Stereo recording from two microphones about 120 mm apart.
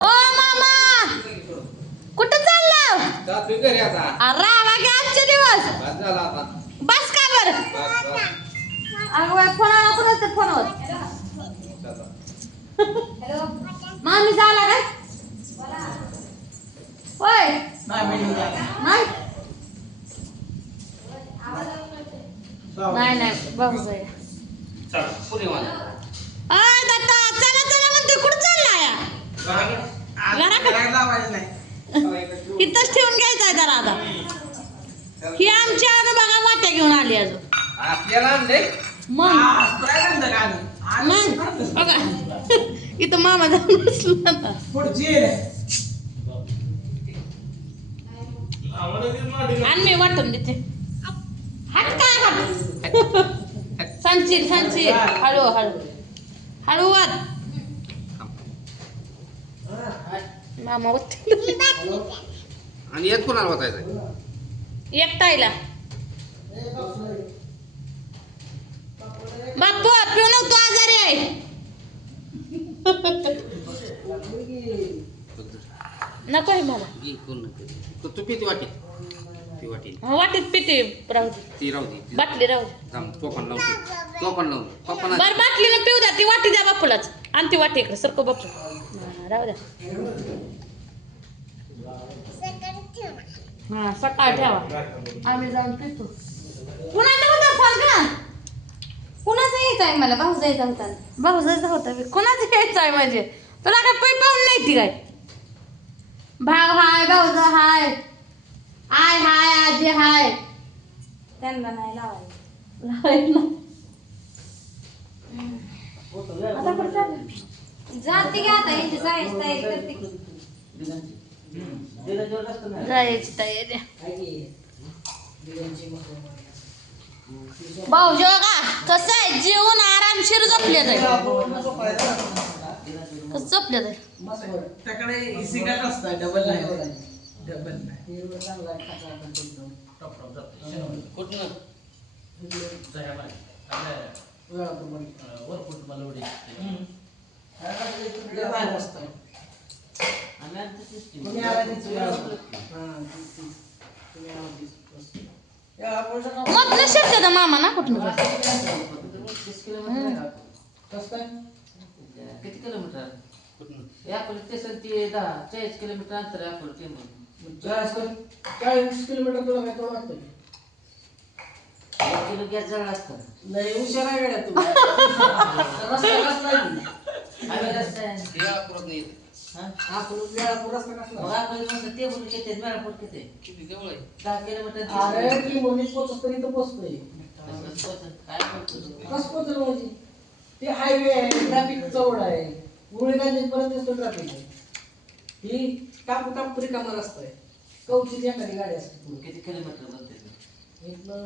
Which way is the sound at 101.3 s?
20° right (ahead or behind).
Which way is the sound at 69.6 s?
90° right.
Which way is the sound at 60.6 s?
90° right.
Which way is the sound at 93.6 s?
65° right (ahead or behind).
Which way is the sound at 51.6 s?
60° right (ahead or behind).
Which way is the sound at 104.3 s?
20° right (ahead or behind).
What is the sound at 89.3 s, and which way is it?
Speech, 80° right.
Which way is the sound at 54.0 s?
55° right (ahead or behind).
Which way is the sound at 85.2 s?
65° right (ahead or behind).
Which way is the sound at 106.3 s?
15° right (ahead or behind).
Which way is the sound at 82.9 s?
35° left (ahead or behind).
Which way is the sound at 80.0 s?
70° right (ahead or behind).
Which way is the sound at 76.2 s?
65° right (ahead or behind).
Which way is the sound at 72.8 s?
65° right (ahead or behind).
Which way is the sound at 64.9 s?
90° right.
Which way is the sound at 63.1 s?
25° left (ahead or behind).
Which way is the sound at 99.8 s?
5° right (ahead or behind).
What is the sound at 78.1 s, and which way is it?
A man's voice, 35° left (ahead or behind).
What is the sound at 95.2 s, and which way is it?
A woman's voice, 90° right.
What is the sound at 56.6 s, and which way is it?
A woman's voice, 75° right (ahead or behind).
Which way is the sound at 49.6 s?
65° right (ahead or behind).